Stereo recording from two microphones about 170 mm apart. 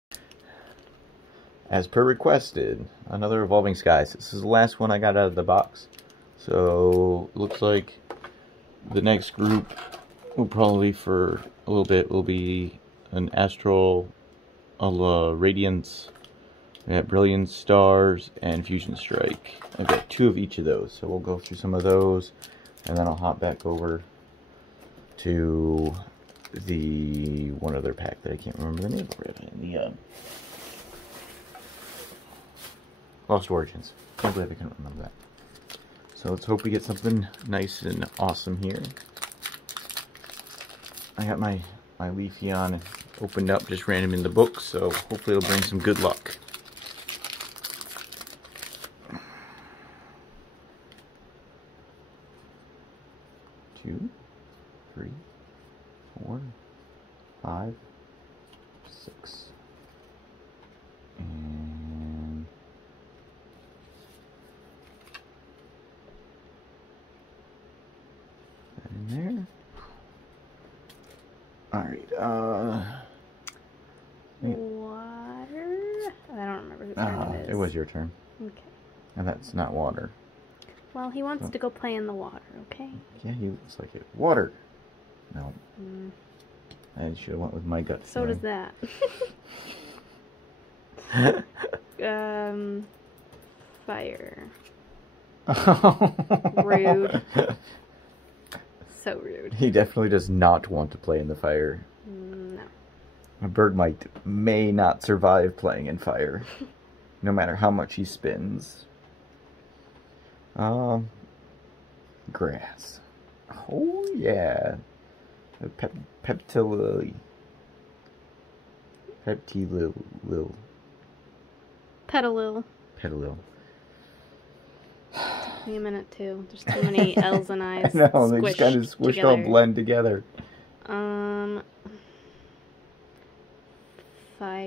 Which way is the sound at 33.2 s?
15° right (ahead or behind).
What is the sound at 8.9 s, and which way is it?
Speech, 35° right (ahead or behind).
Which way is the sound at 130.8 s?
Centre (ahead or behind).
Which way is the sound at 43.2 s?
5° right (ahead or behind).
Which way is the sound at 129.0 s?
30° right (ahead or behind).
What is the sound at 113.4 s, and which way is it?
Cat, 20° right (ahead or behind).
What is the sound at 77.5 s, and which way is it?
Speech, 20° right (ahead or behind).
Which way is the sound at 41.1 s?
20° right (ahead or behind).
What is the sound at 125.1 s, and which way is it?
Gasp, 25° right (ahead or behind).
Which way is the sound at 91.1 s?
25° right (ahead or behind).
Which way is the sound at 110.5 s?
20° right (ahead or behind).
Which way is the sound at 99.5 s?
25° right (ahead or behind).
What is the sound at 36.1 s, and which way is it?
Speech, 20° right (ahead or behind).